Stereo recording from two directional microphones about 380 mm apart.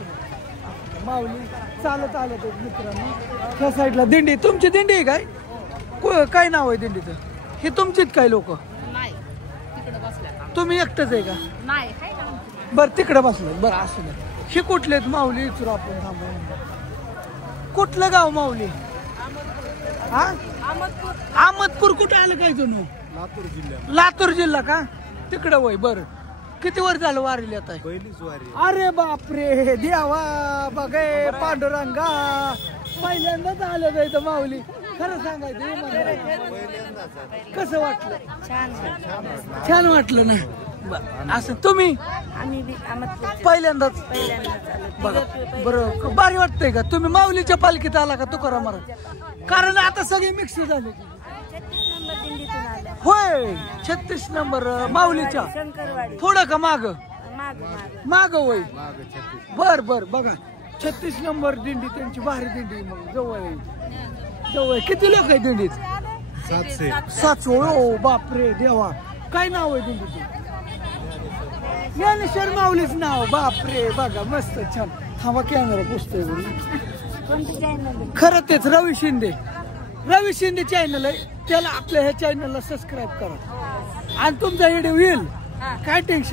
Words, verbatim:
माऊली चालत आलं ते मित्रांनो त्या साईडला दिंडी. तुमची दिंडी आहे काय? काय नाव आहे दिंडीचं? हे तुमचीच काय लोक? तुम्ही एकटंच आहे का? नाही. बरं तिकडे बसलं. बरं असं नाही. हे कुठले आहेत माऊली? विचारू आपण. थांबा. कुठलं गाव माऊली? हा अहमदपूर. कुठे आलं काय जणू? लातूर जिल्हा. लातूर जिल्हा का? तिकडं वय. बरं किती वर्ष झालं वारीला आता? पहिलीच वारी. अरे बापरे देवा बघे पांडुरंगा पहिल्यांदाच आलं जायचं माऊली. खरं सांगायचं कसं वाटलं? छान वाटलं ना. असं तुम्ही? पहिल्यांदाच. बरं भारी वाटतंय का? तुम्ही माऊलीच्या पालखीत आला का तुकाराम महाराज? कारण आता सगळे मिक्स झाले. होय छत्तीस नंबर माऊलीच्या पुढं का माग? माग होय. बर बर बघा छत्तीस नंबर दिंडी त्यांची भारी दिंडी. मग जवळ जवळ किती लोक आहे दिंडीत? सातशे. सातशे. ओ बापरे देवा. काय नाव आहे दिंडीचं? ज्ञानेश्वर माऊलीच नाव. बापरे बघा मस्त छान. थांबा कॅमेरा पुसतोय. खरं तेच रवी शिंदे. रवी शिंदे चॅनल आहे त्याला आपल्या ह्या चॅनलला सबस्क्राईब करा आणि तुमचा व्हिडिओ येईल. काय टेन्शन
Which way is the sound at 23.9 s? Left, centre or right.
Centre.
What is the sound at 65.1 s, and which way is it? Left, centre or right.
Speech, right.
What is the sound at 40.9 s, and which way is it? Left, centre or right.
Speech, centre.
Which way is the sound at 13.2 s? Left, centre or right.
Centre.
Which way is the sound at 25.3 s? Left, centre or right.
Centre.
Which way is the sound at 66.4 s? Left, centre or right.
Right.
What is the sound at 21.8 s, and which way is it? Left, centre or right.
Speech, centre.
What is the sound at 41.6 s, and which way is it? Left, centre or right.
Speech, centre.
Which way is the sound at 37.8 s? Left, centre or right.
Left.